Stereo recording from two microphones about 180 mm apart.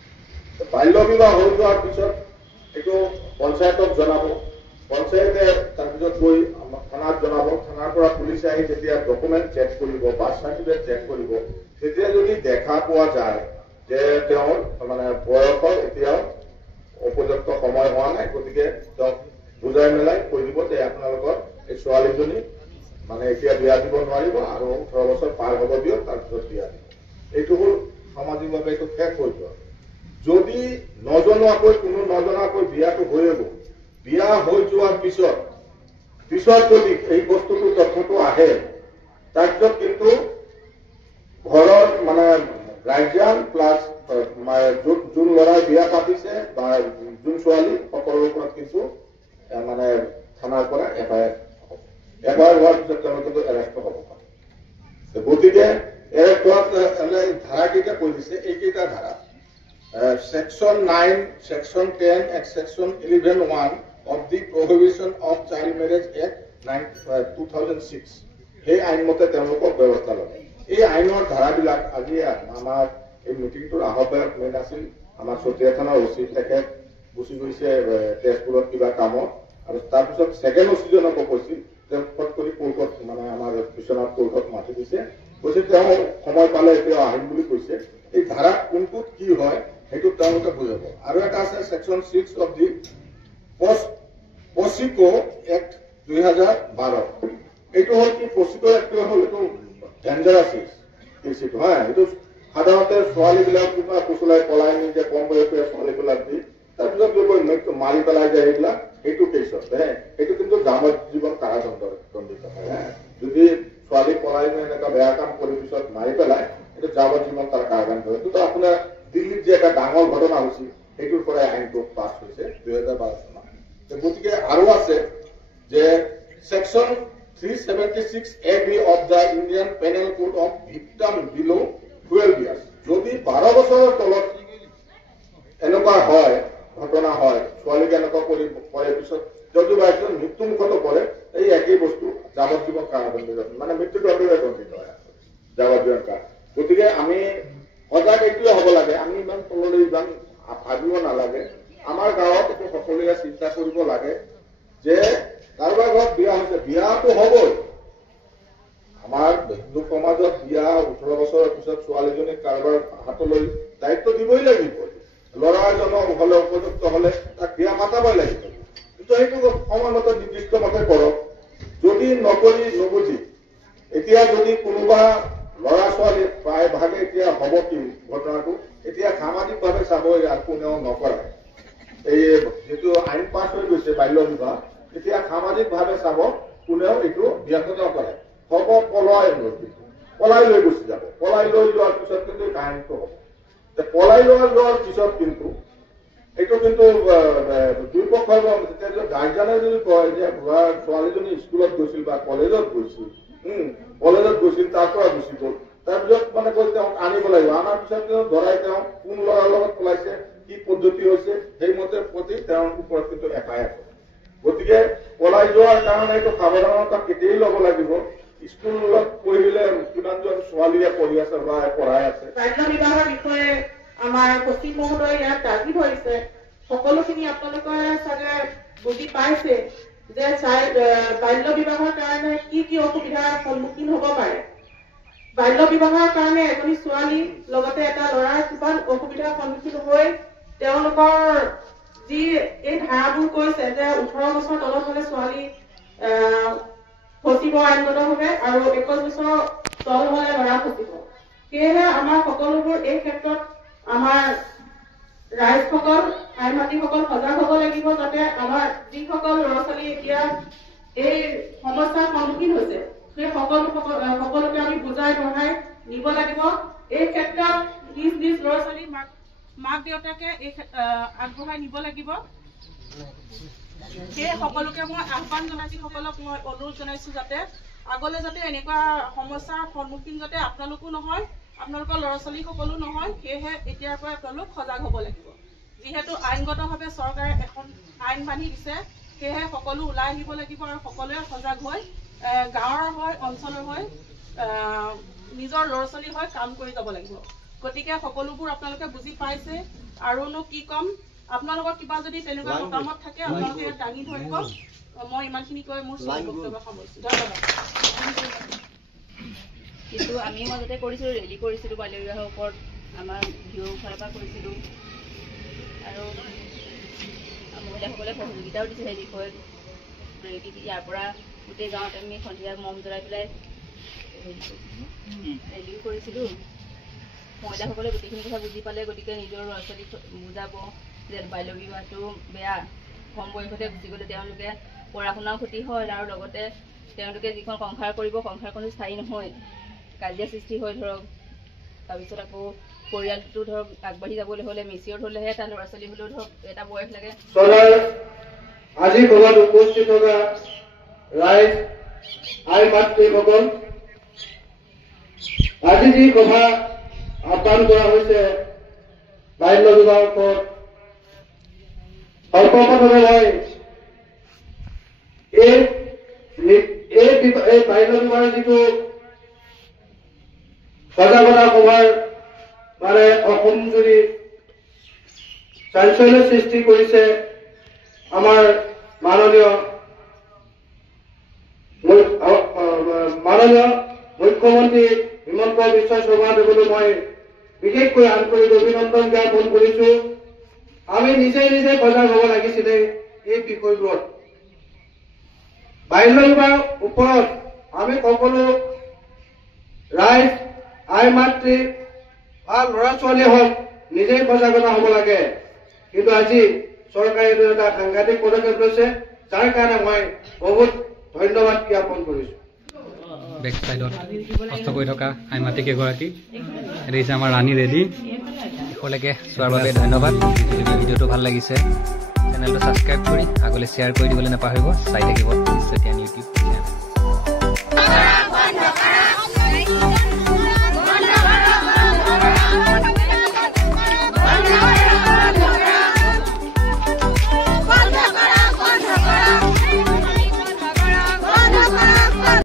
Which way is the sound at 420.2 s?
Centre (ahead or behind).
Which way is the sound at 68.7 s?
20° right (ahead or behind).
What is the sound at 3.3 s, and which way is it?
A man's voice, 30° left (ahead or behind).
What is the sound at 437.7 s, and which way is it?
Music, 15° left (ahead or behind).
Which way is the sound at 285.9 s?
15° left (ahead or behind).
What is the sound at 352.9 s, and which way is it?
Speech, 50° left (ahead or behind).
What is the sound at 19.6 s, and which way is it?
A man's voice, centre (ahead or behind).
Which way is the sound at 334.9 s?
10° left (ahead or behind).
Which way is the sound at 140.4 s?
15° right (ahead or behind).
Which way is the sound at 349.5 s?
15° left (ahead or behind).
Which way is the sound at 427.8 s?
40° left (ahead or behind).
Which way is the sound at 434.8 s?
Centre (ahead or behind).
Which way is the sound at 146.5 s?
40° left (ahead or behind).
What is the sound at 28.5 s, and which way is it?
A man's voice, centre (ahead or behind).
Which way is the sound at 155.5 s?
20° right (ahead or behind).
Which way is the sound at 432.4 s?
5° left (ahead or behind).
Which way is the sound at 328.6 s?
15° left (ahead or behind).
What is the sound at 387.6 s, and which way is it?
A man's voice, 15° left (ahead or behind).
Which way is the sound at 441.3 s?
15° left (ahead or behind).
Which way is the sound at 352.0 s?
55° left (ahead or behind).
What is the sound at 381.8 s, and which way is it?
Music, 10° left (ahead or behind).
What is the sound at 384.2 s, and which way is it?
A man's voice, 15° left (ahead or behind).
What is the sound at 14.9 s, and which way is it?
A man's voice, centre (ahead or behind).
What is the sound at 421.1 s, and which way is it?
Music, 15° left (ahead or behind).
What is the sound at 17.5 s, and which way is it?
A man's voice, centre (ahead or behind).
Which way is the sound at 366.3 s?
15° left (ahead or behind).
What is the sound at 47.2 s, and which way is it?
Music, 15° right (ahead or behind).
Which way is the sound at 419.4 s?
15° left (ahead or behind).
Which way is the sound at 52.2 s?
15° right (ahead or behind).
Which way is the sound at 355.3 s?
65° left (ahead or behind).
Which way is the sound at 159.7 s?
20° right (ahead or behind).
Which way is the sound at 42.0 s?
15° right (ahead or behind).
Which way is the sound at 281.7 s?
20° left (ahead or behind).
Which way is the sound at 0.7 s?
5° right (ahead or behind).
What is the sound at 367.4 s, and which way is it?
A man's voice, 25° left (ahead or behind).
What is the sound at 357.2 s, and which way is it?
A man's voice, 55° left (ahead or behind).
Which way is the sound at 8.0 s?
5° left (ahead or behind).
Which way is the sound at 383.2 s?
10° left (ahead or behind).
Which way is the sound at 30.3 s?
Centre (ahead or behind).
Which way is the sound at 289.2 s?
20° left (ahead or behind).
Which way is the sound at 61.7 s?
25° right (ahead or behind).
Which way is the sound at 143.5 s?
10° left (ahead or behind).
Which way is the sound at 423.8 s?
10° left (ahead or behind).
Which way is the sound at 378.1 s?
15° left (ahead or behind).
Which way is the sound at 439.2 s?
Centre (ahead or behind).